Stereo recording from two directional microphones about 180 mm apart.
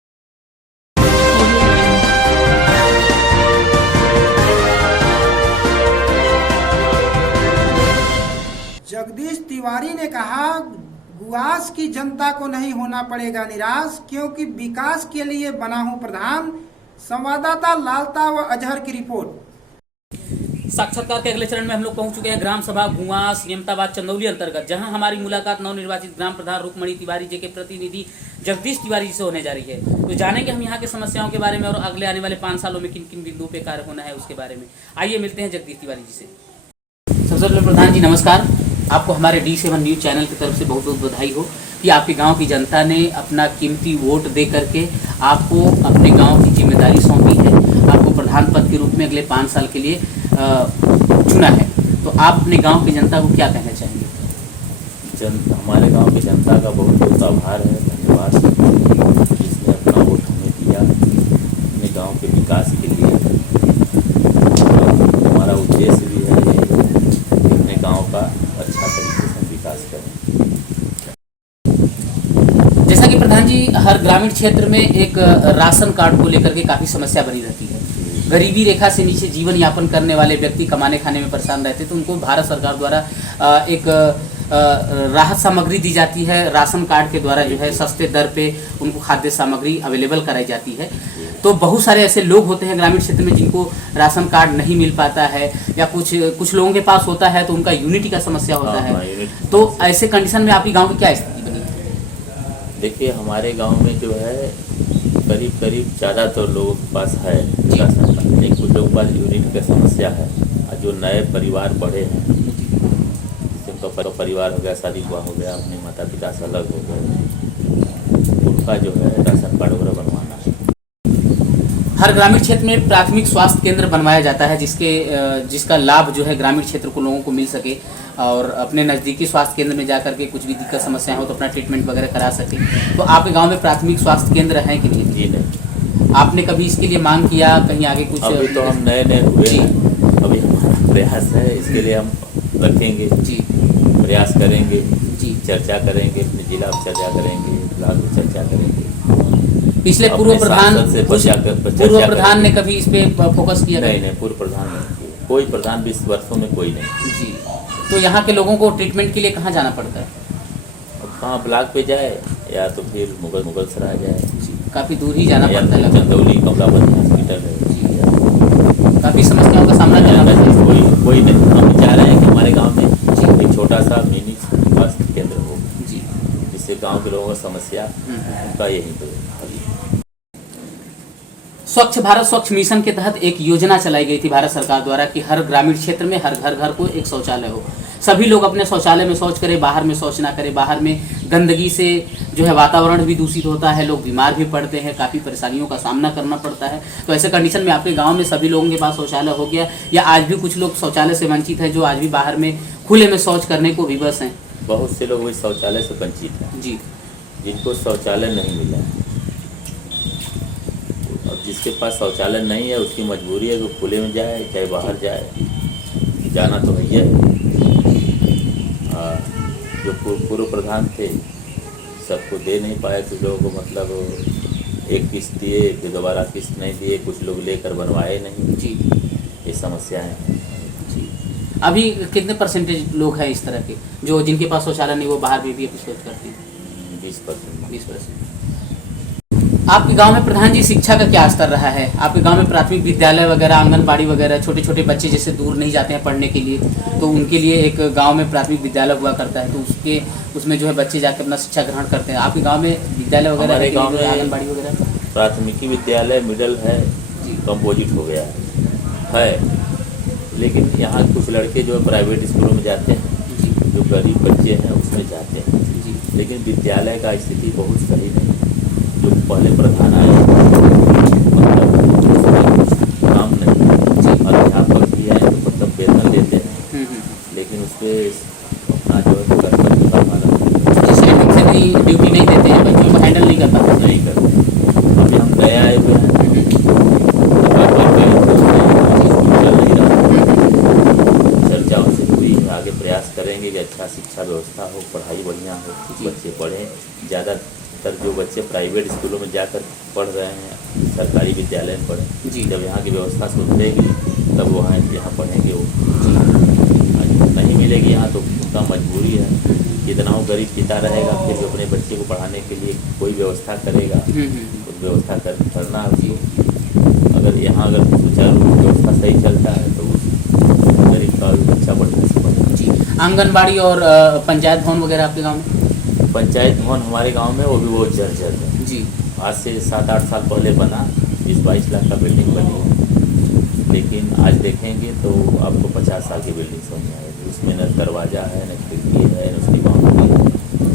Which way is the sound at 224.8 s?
15° left (ahead or behind).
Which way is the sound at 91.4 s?
15° right (ahead or behind).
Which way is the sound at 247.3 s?
20° right (ahead or behind).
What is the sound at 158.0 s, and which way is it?
Speech, 20° right (ahead or behind).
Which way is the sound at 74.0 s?
25° right (ahead or behind).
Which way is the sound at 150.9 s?
15° left (ahead or behind).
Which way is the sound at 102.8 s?
15° left (ahead or behind).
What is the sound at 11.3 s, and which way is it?
A woman's voice, centre (ahead or behind).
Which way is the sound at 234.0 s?
10° right (ahead or behind).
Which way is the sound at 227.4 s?
15° left (ahead or behind).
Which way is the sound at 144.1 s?
15° left (ahead or behind).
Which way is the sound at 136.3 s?
15° right (ahead or behind).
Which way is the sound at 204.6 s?
15° left (ahead or behind).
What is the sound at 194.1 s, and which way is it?
Speech, 15° right (ahead or behind).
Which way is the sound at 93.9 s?
15° right (ahead or behind).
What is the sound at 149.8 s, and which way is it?
Speech, 15° right (ahead or behind).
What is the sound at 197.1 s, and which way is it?
Speech, 15° right (ahead or behind).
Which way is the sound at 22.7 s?
10° right (ahead or behind).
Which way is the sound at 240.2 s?
15° right (ahead or behind).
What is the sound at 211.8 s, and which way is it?
Speech, 15° left (ahead or behind).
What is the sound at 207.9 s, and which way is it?
Speech, 15° left (ahead or behind).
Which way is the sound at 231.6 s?
15° right (ahead or behind).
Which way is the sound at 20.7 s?
10° right (ahead or behind).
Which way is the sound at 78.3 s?
20° right (ahead or behind).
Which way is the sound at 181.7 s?
15° right (ahead or behind).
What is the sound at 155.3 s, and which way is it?
A man's voice, 15° left (ahead or behind).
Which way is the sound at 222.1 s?
15° left (ahead or behind).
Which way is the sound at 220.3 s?
15° left (ahead or behind).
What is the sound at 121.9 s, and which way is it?
Speech, 15° right (ahead or behind).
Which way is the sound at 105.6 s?
15° left (ahead or behind).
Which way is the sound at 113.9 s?
10° left (ahead or behind).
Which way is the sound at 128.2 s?
20° right (ahead or behind).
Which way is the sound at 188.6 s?
10° right (ahead or behind).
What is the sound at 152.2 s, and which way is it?
Speech, 20° right (ahead or behind).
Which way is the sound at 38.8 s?
15° right (ahead or behind).